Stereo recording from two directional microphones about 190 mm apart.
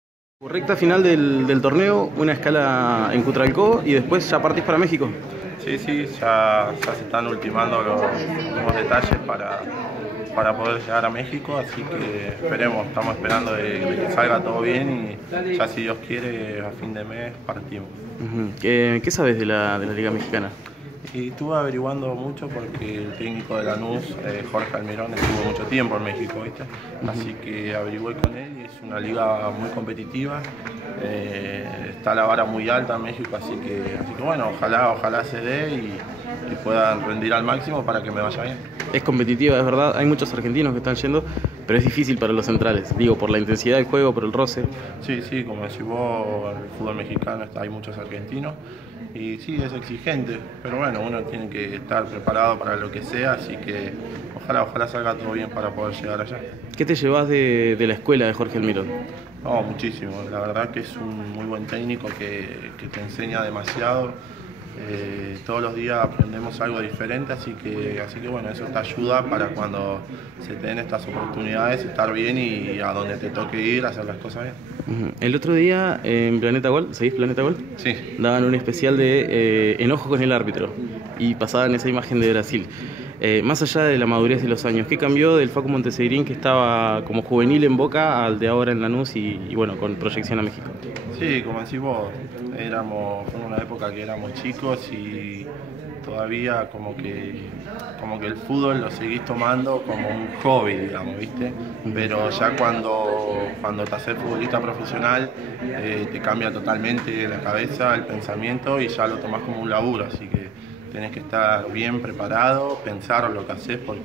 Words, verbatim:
Recta final del, del torneo, una escala en Cutralcó y después ya partís para México. Sí, sí, ya, ya se están ultimando los, los detalles para, para poder llegar a México, así que esperemos, estamos esperando de, de que salga todo bien y ya si Dios quiere a fin de mes partimos. Uh-huh. ¿Qué, qué sabes de la, de la Liga Mexicana? Y estuve averiguando mucho porque el técnico de Lanús, eh, Jorge Almirón, estuvo mucho tiempo en México, ¿viste? Así que averigué con él y es una liga muy competitiva, eh, está la vara muy alta en México, así que, así que bueno, ojalá, ojalá se dé y, y puedan rendir al máximo para que me vaya bien. Es competitiva, es verdad, hay muchos argentinos que están yendo, pero es difícil para los centrales, digo, por la intensidad del juego, por el roce. Sí, sí, como decís vos, el fútbol mexicano hay muchos argentinos y sí, es exigente, pero bueno, uno tiene que estar preparado para lo que sea, así que ojalá, ojalá salga todo bien para poder llegar allá. ¿Qué te llevas de, de la escuela de Jorge Almirón? No, muchísimo, la verdad que es un muy buen técnico que, que te enseña demasiado. Eh, todos los días aprendemos algo diferente, así que, así que bueno, eso te ayuda para cuando se te den estas oportunidades estar bien y a donde te toque ir, hacer las cosas bien. Uh-huh. El otro día en Planeta Gol, ¿seguís Planeta Gol? Sí. Daban un especial de eh, enojo con el árbitro y pasaban esa imagen de Brasil. Eh, más allá de la madurez de los años, ¿qué cambió del Facu Montesegrín que estaba como juvenil en Boca al de ahora en Lanús y, y bueno, con proyección a México? Sí, como decís vos, éramos, fue una época que éramos chicos y todavía como que, como que el fútbol lo seguís tomando como un hobby, digamos, ¿viste? Pero ya cuando, cuando te haces futbolista profesional eh, te cambia totalmente la cabeza, el pensamiento y ya lo tomás como un laburo, así que tenés que estar bien preparado, pensar lo que haces porque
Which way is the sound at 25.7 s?
Centre (ahead or behind).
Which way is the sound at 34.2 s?
Centre (ahead or behind).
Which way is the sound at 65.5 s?
5° right (ahead or behind).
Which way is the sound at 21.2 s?
5° left (ahead or behind).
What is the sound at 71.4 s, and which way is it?
A man's voice, centre (ahead or behind).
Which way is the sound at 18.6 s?
10° right (ahead or behind).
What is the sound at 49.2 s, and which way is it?
A man's voice, centre (ahead or behind).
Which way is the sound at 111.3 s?
5° right (ahead or behind).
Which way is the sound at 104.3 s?
5° right (ahead or behind).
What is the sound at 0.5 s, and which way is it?
A man's voice, 10° right (ahead or behind).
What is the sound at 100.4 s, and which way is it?
A man's voice, 5° left (ahead or behind).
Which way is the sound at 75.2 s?
15° right (ahead or behind).